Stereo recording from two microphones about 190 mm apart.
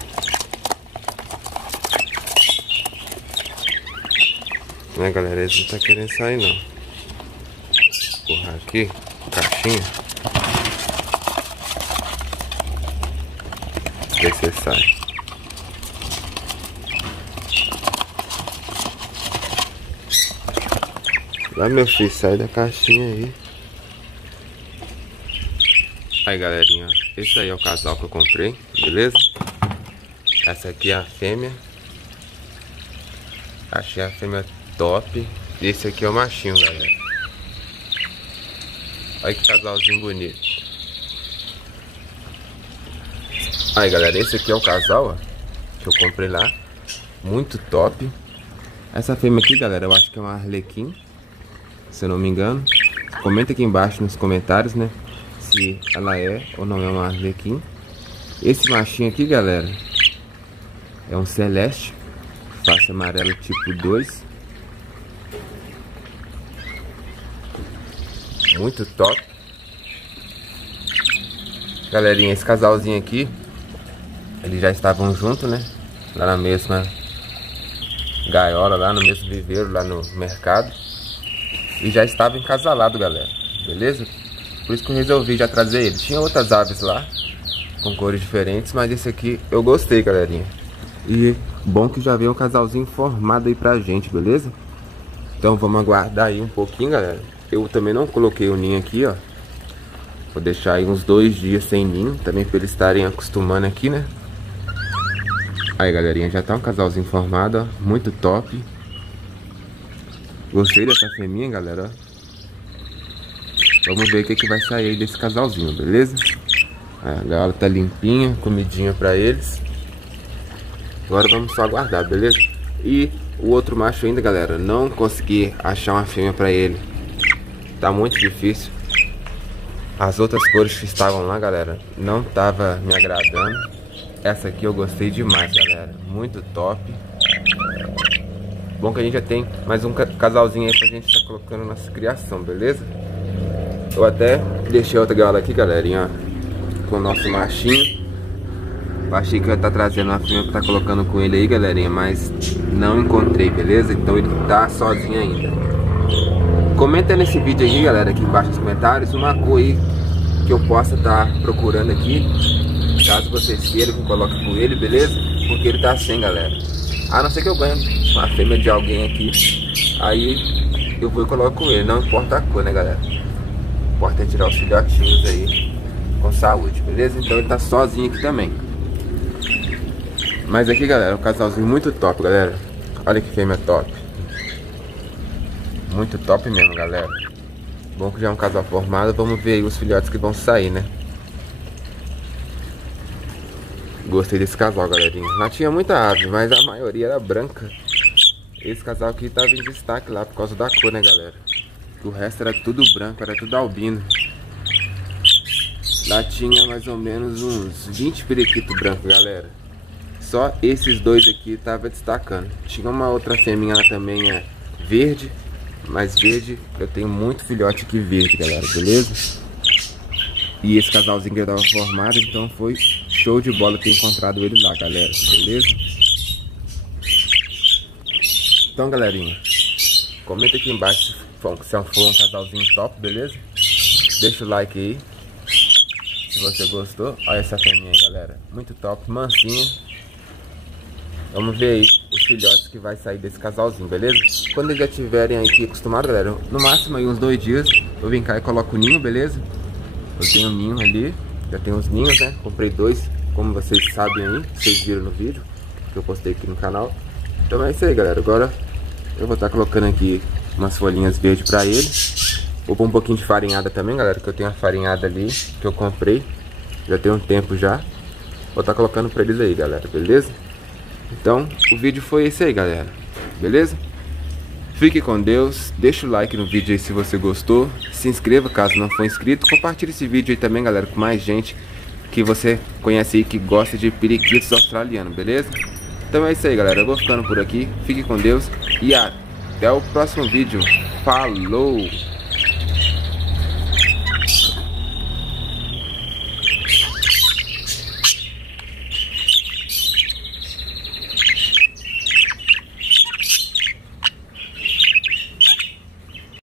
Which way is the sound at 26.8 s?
10° right (ahead or behind).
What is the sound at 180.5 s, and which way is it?
Speech, centre (ahead or behind).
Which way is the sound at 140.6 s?
25° right (ahead or behind).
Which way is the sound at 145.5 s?
Centre (ahead or behind).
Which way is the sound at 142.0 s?
5° right (ahead or behind).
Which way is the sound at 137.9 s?
25° right (ahead or behind).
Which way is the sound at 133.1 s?
Centre (ahead or behind).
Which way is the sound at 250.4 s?
Centre (ahead or behind).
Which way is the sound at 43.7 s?
5° right (ahead or behind).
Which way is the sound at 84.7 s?
Centre (ahead or behind).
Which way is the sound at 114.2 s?
Centre (ahead or behind).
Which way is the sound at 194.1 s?
Centre (ahead or behind).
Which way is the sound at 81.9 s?
Centre (ahead or behind).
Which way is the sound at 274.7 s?
Centre (ahead or behind).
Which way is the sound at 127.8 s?
5° right (ahead or behind).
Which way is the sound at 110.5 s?
Centre (ahead or behind).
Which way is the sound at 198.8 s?
5° right (ahead or behind).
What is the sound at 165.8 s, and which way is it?
Speech, centre (ahead or behind).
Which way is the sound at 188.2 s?
Centre (ahead or behind).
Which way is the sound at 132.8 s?
15° right (ahead or behind).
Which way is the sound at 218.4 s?
40° right (ahead or behind).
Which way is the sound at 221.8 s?
30° right (ahead or behind).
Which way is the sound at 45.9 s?
20° right (ahead or behind).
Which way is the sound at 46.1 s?
5° right (ahead or behind).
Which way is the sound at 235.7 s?
30° right (ahead or behind).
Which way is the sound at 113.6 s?
10° right (ahead or behind).